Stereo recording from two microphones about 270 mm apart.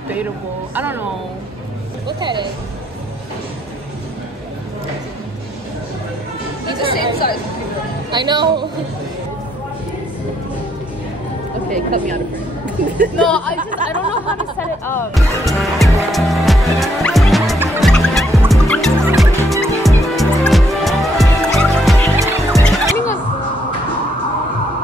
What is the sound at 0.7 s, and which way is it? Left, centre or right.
Speech, centre.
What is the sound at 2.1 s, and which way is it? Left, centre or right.
Speech, centre.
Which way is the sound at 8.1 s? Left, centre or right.
Centre.